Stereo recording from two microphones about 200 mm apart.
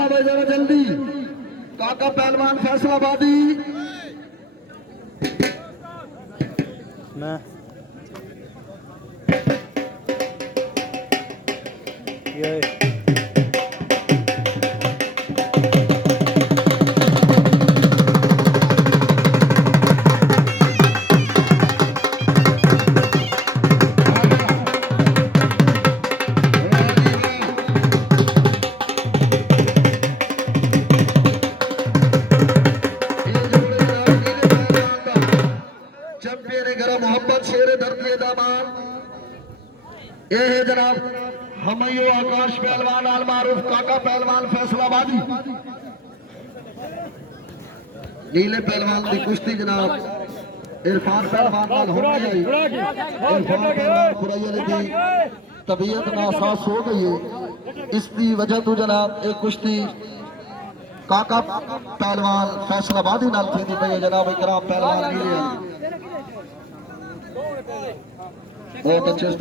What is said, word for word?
जरा जल्दी काका पहलवान फैसलाबादी मैं ये मोहब्बत शेर धरती दामान ये है जनाब हमयो आकाश पहलवान आल मारूफ काका पहलवान फैसलाबादी नीले पहलवान की कुश्ती जनाब इरफान पहलवान नाल होनी आई इरफान पहलवान खुराइया की तबीयत नासाज हो गई है इसकी वजह तो जनाब एक कुश्ती काका पहलवान फैसलाबादी नाल थी पई जनाब इकराम पहलवान नीले बहुत अच्छे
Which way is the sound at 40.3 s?
55° right (ahead or behind).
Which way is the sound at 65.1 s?
50° right (ahead or behind).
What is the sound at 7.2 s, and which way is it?
Speech, 15° left (ahead or behind).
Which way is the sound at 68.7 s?
50° right (ahead or behind).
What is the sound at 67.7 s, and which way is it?
Speech, 35° right (ahead or behind).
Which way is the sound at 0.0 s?
55° right (ahead or behind).